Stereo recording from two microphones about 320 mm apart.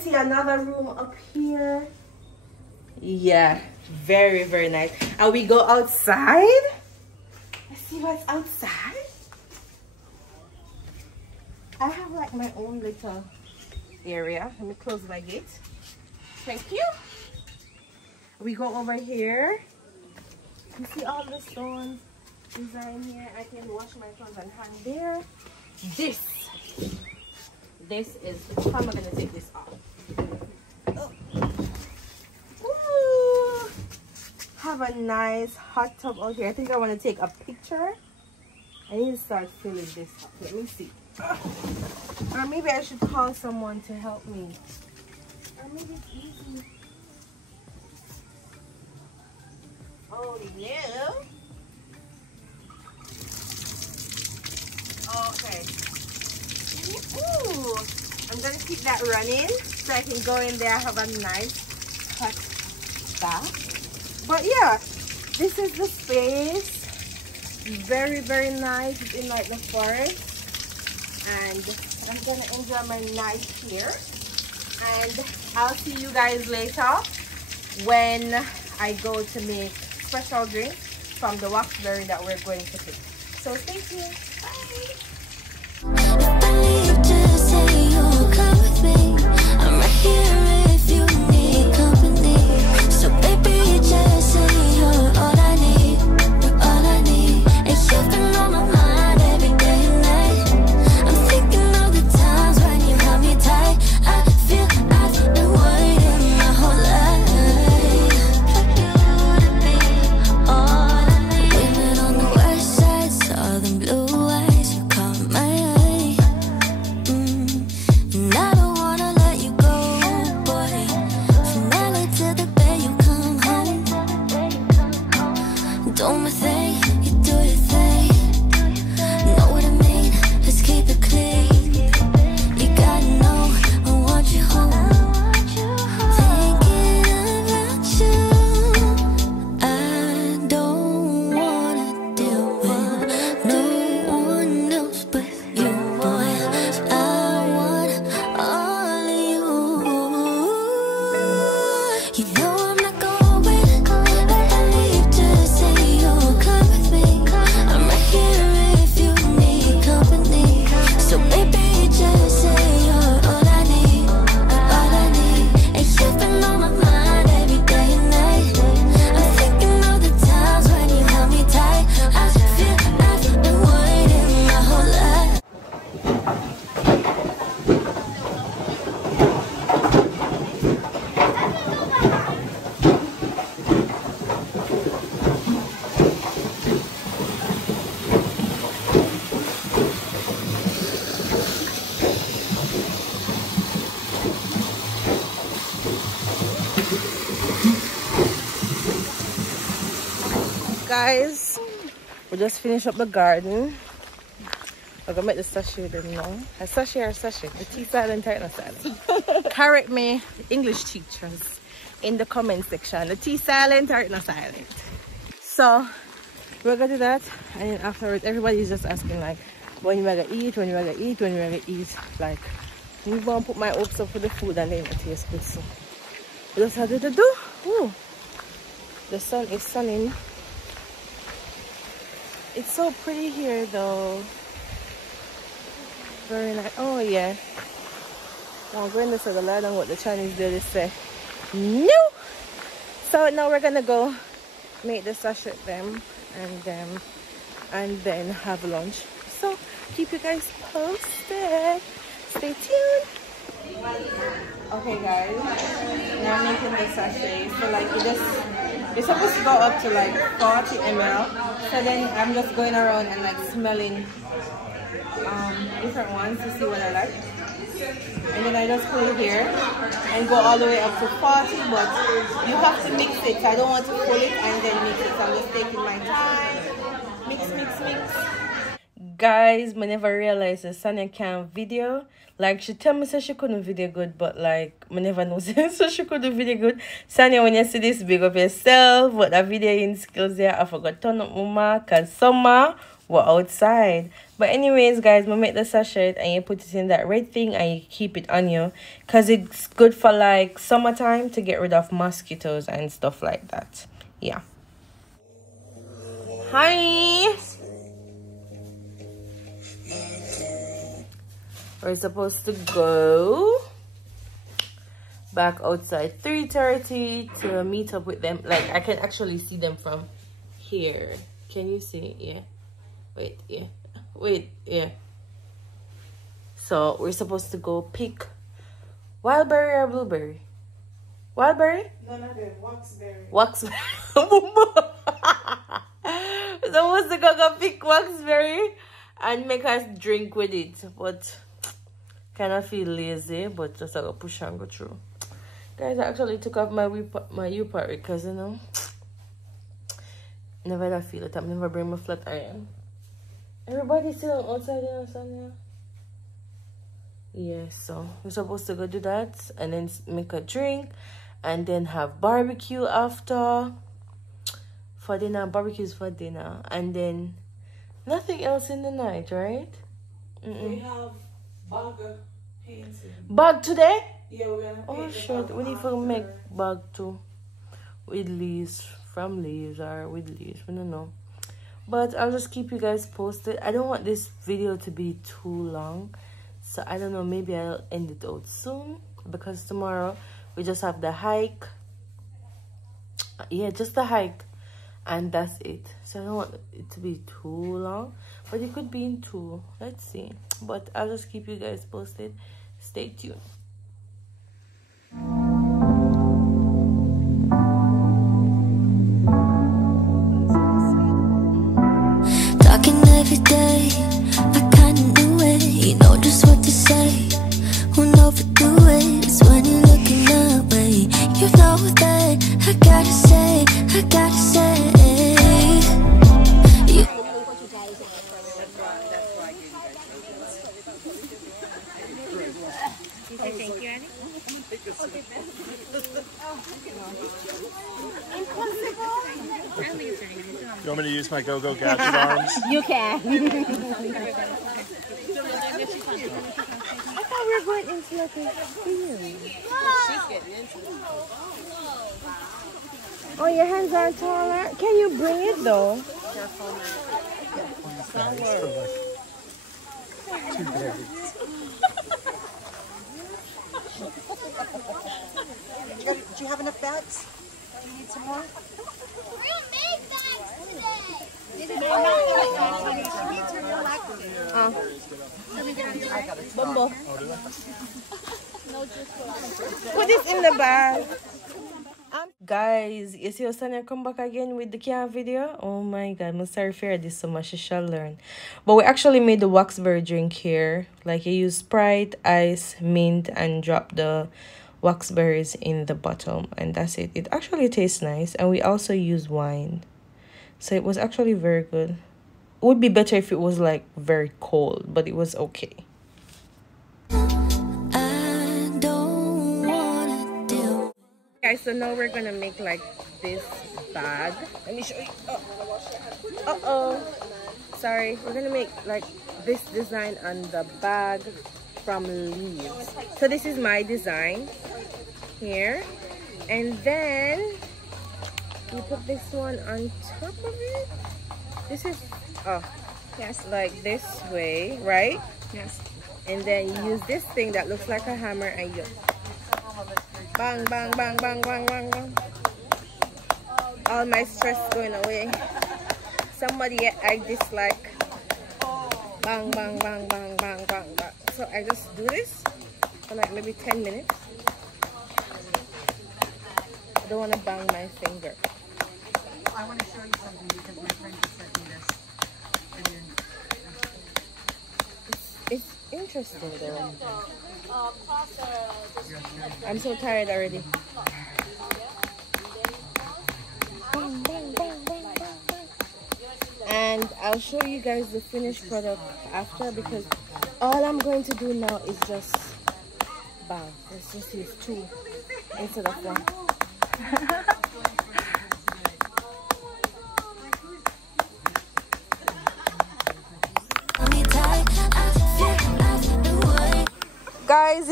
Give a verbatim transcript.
See another room up here. Yeah, very, very nice. And we go outside. Let's see what's outside. I have like my own little area. Let me close my gate. Thank you. We go over here. You see all the stones design here. I can wash my clothes and hang there. This. This is, how am I going to take this off? Oh. Ooh. Have a nice hot tub out here. I think I want to take a picture. I need to start filling this up. Let me see. Or maybe I should call someone to help me. Or maybe it's easy. Oh no. Okay. Ooh. I'm gonna keep that running so I can go in there and have a nice hot bath. But yeah, this is the space. Very, very nice. It's in like the forest. And I'm gonna enjoy my night here, and I'll see you guys later when I go to make special drinks from the waxberry that we're going to pick. So stay tuned. You know Guys, we just finished up the garden. I'm gonna make the sachet them now. A sachet or sachet? The T side and tight side. Correct me, English teachers, in the comment section. The T silent or not silent? So we're gonna do that, and then afterwards everybody's just asking like, when you gonna eat, when you gonna eat, when you gonna eat. Like, I'm gonna put my hopes up for the food and then it tastes good. So we just have to do. Ooh. The sun is sunning. It's so pretty here though. Very nice. Oh yeah. Well, Brenda said the Lord on what the Chinese did say. No! So now we're gonna go make the sachet them and um and then have lunch. So keep you guys posted. Stay tuned. Okay guys, now I'm making the sachet. So like it just it's supposed to go up to like forty milliliters. So then I'm just going around and like smelling um, different ones to see what I like. And then I just put it here and go all the way up to forty, but you have to mix it. I don't want to pull it and then mix it. So I'm just taking my time. Mix, mix, mix. Guys, I never realized the Sonia can't video. Like, she tell me so she couldn't video good, but like, I never know so she couldn't video good. Sonia, when you see this, big up yourself. But the videoing skills there, I forgot to turn up mama, because summer, we're outside. But anyways, guys, we make the sachet and you put it in that red thing and you keep it on you. Because it's good for like summertime to get rid of mosquitoes and stuff like that. Yeah. Hi. We're supposed to go back outside three thirty to meet up with them. Like, I can actually see them from here. Can you see? Yeah. Wait, yeah. Wait, yeah. So we're supposed to go pick wildberry or blueberry? Wildberry? None of them. Waxberry. Waxberry. We're supposed to go, go pick waxberry and make us drink with it. But kind of feel lazy. But just I gotta push and go through. Guys, I actually took off my my U-part because, you know, never that feel it. I've never bring my flat iron. Everybody's still outside in the sun, yeah? Yeah, so we're supposed to go do that and then make a drink and then have barbecue after for dinner. Barbecues for dinner and then nothing else in the night, right? Mm-mm. We have bag painting. Bag today? Yeah, we're gonna oh shit, we need to make bag too with leaves, from leaves or with leaves, we don't know. But I'll just keep you guys posted. I don't want this video to be too long, so I don't know, maybe I'll end it out soon because tomorrow we just have the hike. Yeah, just the hike and that's it. So I don't want it to be too long, but it could be in two. Let's see. But I'll just keep you guys posted. Stay tuned. Talking every day, I kinda knew it. You know just what to say, won't overdo it. It's when you're looking that way, you know that I gotta say, I gotta say you. Thank you, Annie. You want me to use my go-go gadget arms? You can. I thought we were going into like a field. Oh, your hands are taller. Can you bring it though? Two berries. Do you have enough bags? Do you need some more? We're gonna make bags today. Oh. I got it. Bumbo. Put this in the bag. Um, guys, you see Sonia come back again with the can video? Oh my god, I'm sorry for this so much. She shall learn. But we actually made the waxberry drink here. Like, you use Sprite, ice, mint, and drop the waxberries in the bottom, and that's it. It actually tastes nice, and we also use wine, so it was actually very good. It would be better if it was like very cold, but it was okay. I don't wanna deal. Guys, so now we're gonna make like this bag. Let me show you. Oh, uh oh, sorry. We're gonna make like this design on the bag from leaves. So this is my design here, and then you put this one on top of it. This is oh yes, like this way, right? Yes. And then you use this thing that looks like a hammer and you bang bang bang bang bang bang bang. All my stress going away. Somebody I dislike. Bang bang bang bang bang bang bang. So I just do this for like maybe ten minutes. I don't want to bang my finger. I want to show you something because my friend just sent me this. And then it's, it's interesting though. I'm so tired already. Bang, bang, bang, bang, bang, bang. And I'll show you guys the finished product after, because all I'm going to do now is just bang. Let's just use two instead of one. Guys,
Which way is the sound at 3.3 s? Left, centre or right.
Left.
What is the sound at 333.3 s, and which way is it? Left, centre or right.
A woman's voice, centre.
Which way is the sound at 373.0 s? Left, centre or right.
Centre.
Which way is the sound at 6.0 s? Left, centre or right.
Centre.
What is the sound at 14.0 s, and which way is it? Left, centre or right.
Speech, centre.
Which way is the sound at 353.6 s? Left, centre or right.
Centre.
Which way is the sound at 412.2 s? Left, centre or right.
Centre.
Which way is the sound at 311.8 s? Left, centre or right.
Centre.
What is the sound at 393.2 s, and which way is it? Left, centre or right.
A woman's voice, centre.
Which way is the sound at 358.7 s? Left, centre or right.
Centre.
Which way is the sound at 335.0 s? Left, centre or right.
Centre.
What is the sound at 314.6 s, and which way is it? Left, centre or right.
Finger snapping, centre.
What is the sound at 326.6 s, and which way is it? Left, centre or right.
A woman's voice, centre.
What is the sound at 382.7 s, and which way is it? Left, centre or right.
A woman's voice, centre.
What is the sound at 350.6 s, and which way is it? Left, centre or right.
Speech, centre.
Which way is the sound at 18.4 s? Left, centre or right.
Centre.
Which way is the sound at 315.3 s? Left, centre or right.
Centre.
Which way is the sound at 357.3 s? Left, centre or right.
Centre.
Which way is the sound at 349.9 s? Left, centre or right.
Centre.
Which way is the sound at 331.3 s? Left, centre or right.
Centre.